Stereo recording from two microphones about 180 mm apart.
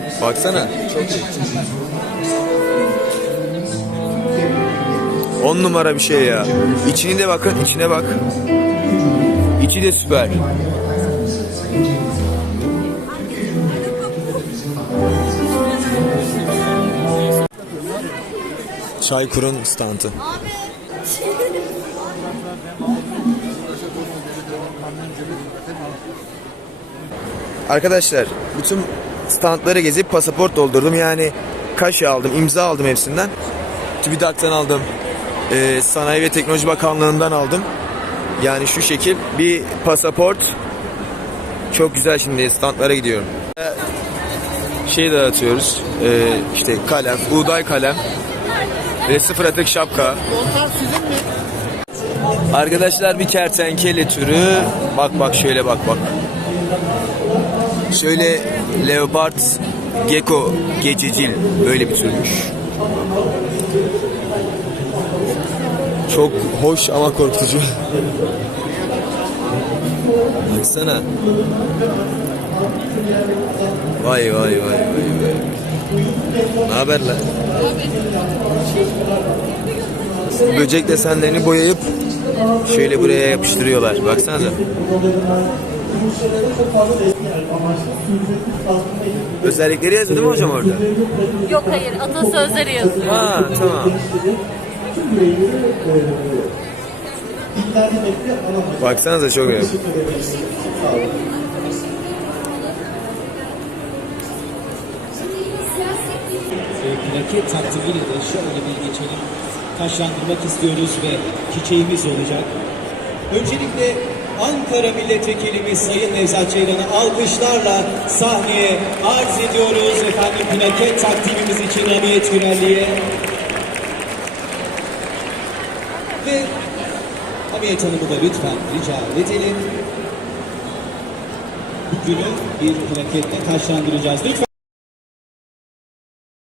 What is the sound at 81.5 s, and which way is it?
Speech, 20° left (ahead or behind).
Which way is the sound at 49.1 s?
10° left (ahead or behind).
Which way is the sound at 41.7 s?
10° left (ahead or behind).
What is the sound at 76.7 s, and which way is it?
A man's voice, 15° left (ahead or behind).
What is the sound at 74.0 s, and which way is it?
A man's voice, 15° left (ahead or behind).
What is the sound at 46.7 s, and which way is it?
Speech, 20° left (ahead or behind).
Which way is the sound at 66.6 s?
25° left (ahead or behind).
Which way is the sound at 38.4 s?
5° left (ahead or behind).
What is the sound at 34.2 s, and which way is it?
Speech, 30° left (ahead or behind).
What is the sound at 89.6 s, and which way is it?
A man's voice, 10° left (ahead or behind).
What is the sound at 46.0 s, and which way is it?
Speech, 5° left (ahead or behind).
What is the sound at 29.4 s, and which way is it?
Speech, 5° left (ahead or behind).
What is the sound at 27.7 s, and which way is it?
Speech, 5° left (ahead or behind).